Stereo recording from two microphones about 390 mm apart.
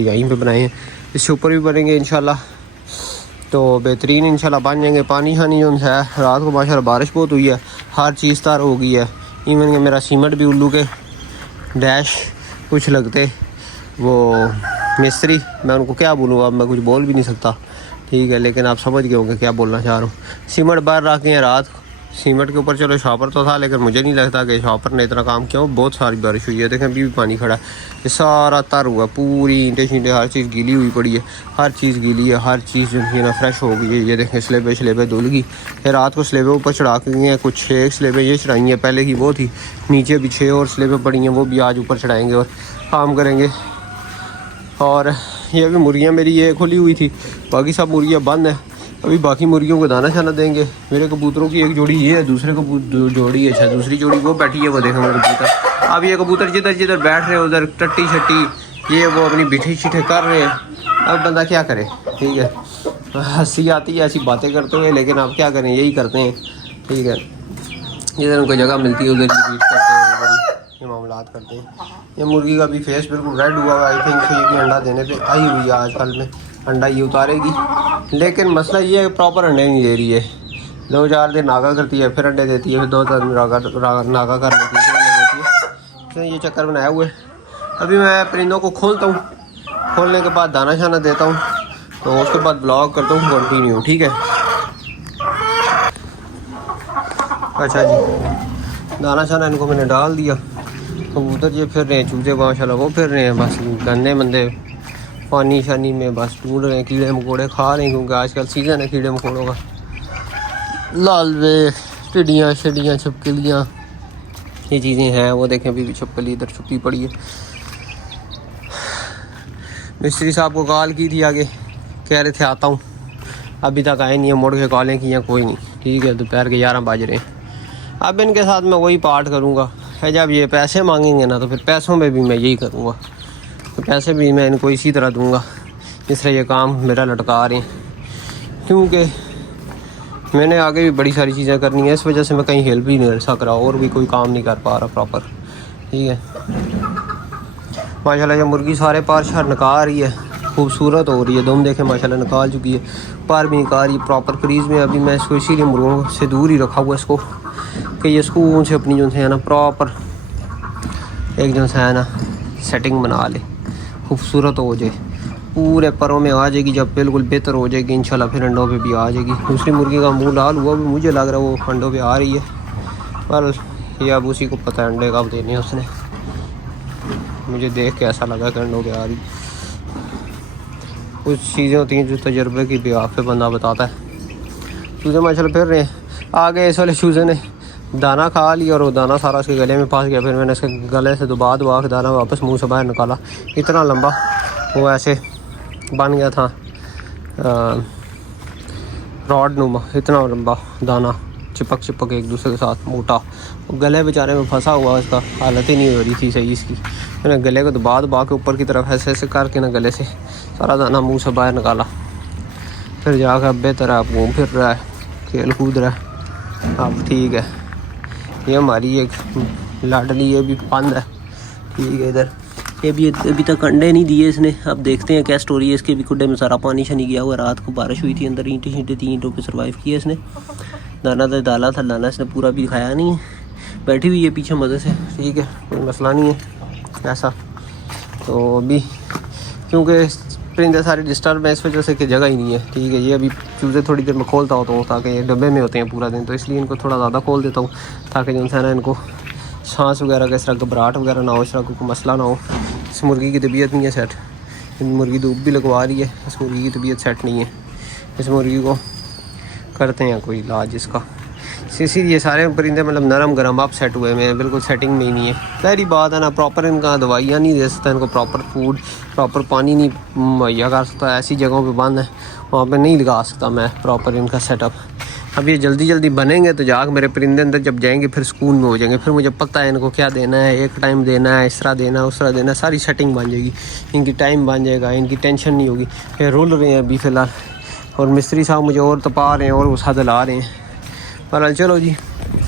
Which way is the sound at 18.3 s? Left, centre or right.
Right.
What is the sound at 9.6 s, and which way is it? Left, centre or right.
Speech, right.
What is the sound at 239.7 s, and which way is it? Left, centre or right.
Speech, right.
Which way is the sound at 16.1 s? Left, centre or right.
Right.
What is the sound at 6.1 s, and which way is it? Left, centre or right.
Speech, centre.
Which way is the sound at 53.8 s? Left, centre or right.
Centre.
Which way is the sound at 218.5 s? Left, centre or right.
Centre.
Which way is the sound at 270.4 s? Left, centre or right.
Centre.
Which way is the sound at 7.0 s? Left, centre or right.
Centre.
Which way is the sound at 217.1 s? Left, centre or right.
Right.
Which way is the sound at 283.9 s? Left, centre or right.
Right.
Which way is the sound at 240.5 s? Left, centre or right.
Centre.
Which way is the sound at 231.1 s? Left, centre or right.
Centre.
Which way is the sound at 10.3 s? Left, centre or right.
Right.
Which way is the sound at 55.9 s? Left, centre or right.
Centre.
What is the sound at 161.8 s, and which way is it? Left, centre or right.
Speech, centre.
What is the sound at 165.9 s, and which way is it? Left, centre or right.
Speech, centre.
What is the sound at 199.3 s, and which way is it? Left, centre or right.
Speech, centre.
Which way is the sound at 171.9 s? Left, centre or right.
Centre.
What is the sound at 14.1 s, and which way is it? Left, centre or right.
Speech, right.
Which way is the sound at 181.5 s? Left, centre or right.
Centre.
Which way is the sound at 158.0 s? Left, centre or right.
Centre.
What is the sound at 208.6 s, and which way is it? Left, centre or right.
Speech, centre.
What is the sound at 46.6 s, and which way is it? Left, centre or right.
A man's voice, centre.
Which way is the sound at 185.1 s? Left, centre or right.
Centre.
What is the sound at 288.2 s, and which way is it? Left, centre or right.
Speech, right.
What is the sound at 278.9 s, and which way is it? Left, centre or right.
Speech, right.